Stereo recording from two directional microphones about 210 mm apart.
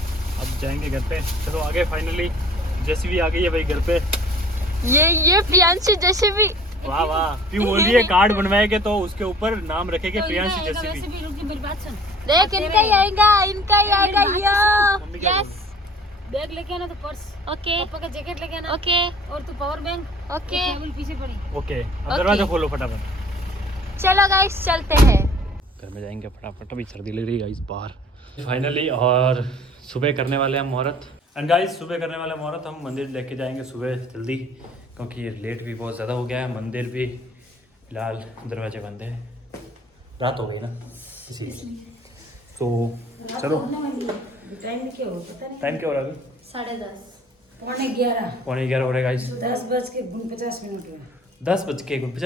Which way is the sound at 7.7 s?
15° right (ahead or behind).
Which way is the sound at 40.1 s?
20° right (ahead or behind).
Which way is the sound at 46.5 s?
25° right (ahead or behind).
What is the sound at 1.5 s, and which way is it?
Speech, 5° right (ahead or behind).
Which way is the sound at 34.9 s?
5° right (ahead or behind).